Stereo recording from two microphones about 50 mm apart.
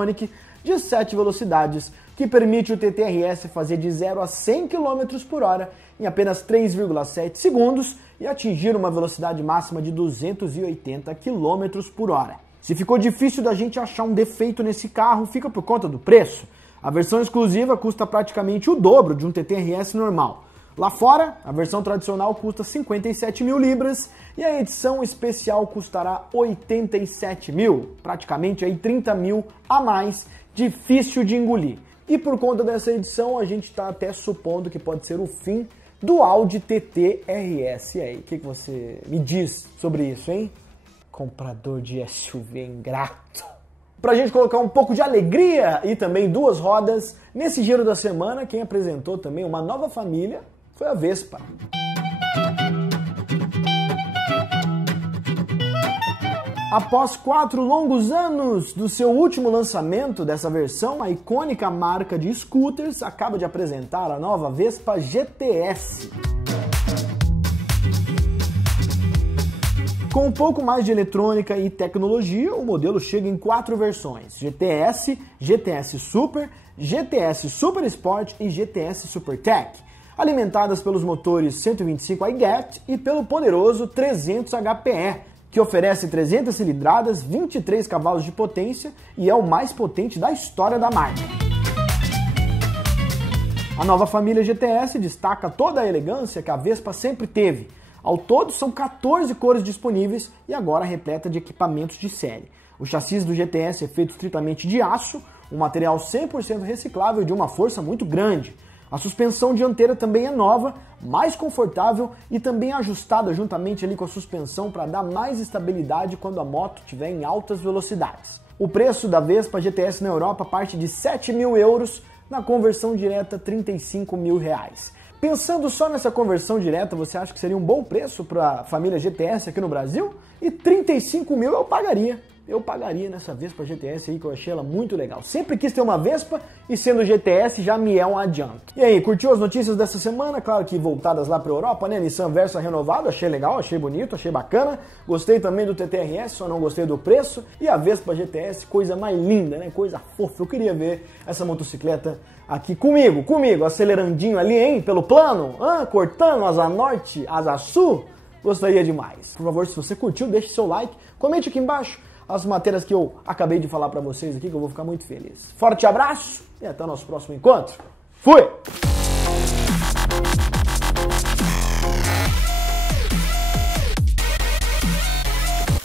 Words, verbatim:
de sete velocidades, que permite o T T R S fazer de zero a cem quilômetros por hora em apenas três vírgula sete segundos e atingir uma velocidade máxima de duzentos e oitenta quilômetros por hora. Se ficou difícil da gente achar um defeito nesse carro, fica por conta do preço. A versão exclusiva custa praticamente o dobro de um T T R S normal. Lá fora, a versão tradicional custa cinquenta e sete mil libras e a edição especial custará oitenta e sete mil, praticamente aí trinta mil a mais, difícil de engolir. E por conta dessa edição, a gente está até supondo que pode ser o fim do Audi T T R S. E aí, o que, que você me diz sobre isso, hein? Comprador de S U V ingrato. Pra gente colocar um pouco de alegria e também duas rodas, nesse giro da semana, quem apresentou também uma nova família foi a Vespa. Após quatro longos anos do seu último lançamento dessa versão, a icônica marca de scooters acaba de apresentar a nova Vespa G T S. Com um pouco mais de eletrônica e tecnologia, o modelo chega em quatro versões: G T S, G T S Super, G T S Super Sport e G T S SuperTech, alimentadas pelos motores cento e vinte e cinco I G A T e pelo poderoso trezentos H P E, que oferece trezentas cilindradas, vinte e três cavalos de potência e é o mais potente da história da marca. A nova família G T S destaca toda a elegância que a Vespa sempre teve. Ao todo, são quatorze cores disponíveis e agora repleta de equipamentos de série. O chassi do G T S é feito estritamente de aço, um material cem por cento reciclável e de uma força muito grande. A suspensão dianteira também é nova, mais confortável e também ajustada juntamente ali com a suspensão para dar mais estabilidade quando a moto estiver em altas velocidades. O preço da Vespa G T S na Europa parte de sete mil euros, na conversão direta trinta e cinco mil reais. Pensando só nessa conversão direta, você acha que seria um bom preço para a família G T S aqui no Brasil? E trinta e cinco mil eu pagaria. Eu pagaria nessa Vespa G T S aí, que eu achei ela muito legal. Sempre quis ter uma Vespa e sendo G T S já me é um adianto. E aí, curtiu as notícias dessa semana? Claro que voltadas lá para a Europa, né? Nissan Versa renovado, achei legal, achei bonito, achei bacana. Gostei também do T T R S, só não gostei do preço. E a Vespa G T S, coisa mais linda, né? Coisa fofa. Eu queria ver essa motocicleta aqui comigo, comigo, acelerandinho ali, hein? Pelo plano, ah, cortando asa norte, asa sul. Gostaria demais. Por favor, se você curtiu, deixe seu like, comente aqui embaixo as matérias que eu acabei de falar pra vocês aqui, que eu vou ficar muito feliz. Forte abraço e até o nosso próximo encontro. Fui!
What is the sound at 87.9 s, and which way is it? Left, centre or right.
Speech, right.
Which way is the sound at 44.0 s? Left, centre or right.
Right.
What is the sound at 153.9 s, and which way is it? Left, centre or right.
Speech, right.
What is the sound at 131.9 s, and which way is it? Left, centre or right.
A woman's voice, right.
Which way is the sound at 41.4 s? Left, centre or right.
Right.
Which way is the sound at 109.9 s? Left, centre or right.
Right.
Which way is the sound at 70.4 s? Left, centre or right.
Right.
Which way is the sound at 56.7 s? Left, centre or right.
Right.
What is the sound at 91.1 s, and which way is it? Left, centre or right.
Music, centre.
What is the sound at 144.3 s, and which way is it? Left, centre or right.
A woman's voice, right.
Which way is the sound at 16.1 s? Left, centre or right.
Right.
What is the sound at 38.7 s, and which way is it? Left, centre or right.
Speech, right.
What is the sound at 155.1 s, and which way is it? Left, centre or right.
Speech, right.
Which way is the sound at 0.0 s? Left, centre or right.
Right.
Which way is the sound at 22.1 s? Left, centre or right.
Right.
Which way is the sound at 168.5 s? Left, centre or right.
Centre.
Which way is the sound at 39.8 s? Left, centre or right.
Right.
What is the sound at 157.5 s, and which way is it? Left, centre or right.
Speech, right.